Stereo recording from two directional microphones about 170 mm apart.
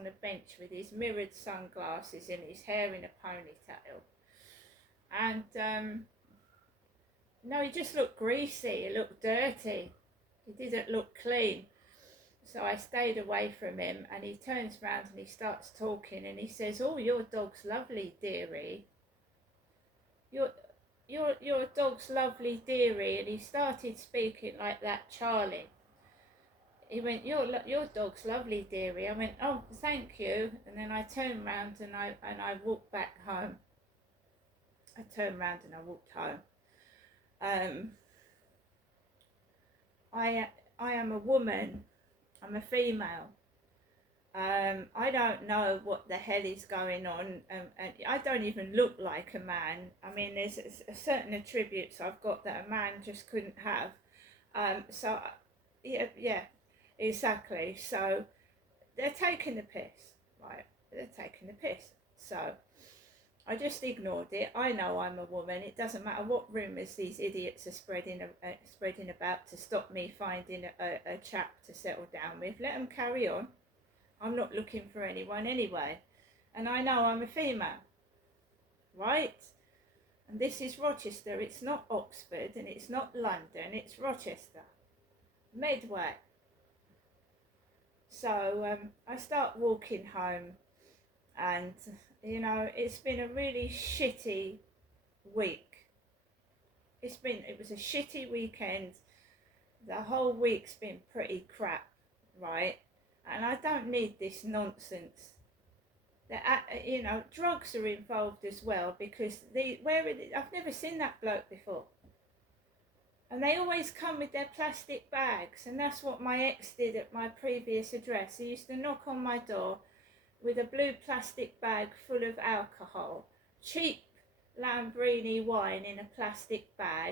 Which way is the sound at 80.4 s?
20° right (ahead or behind).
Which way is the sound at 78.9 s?
20° right (ahead or behind).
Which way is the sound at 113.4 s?
15° right (ahead or behind).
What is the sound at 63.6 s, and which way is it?
Speech, 20° right (ahead or behind).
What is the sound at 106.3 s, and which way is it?
A woman's voice, 15° right (ahead or behind).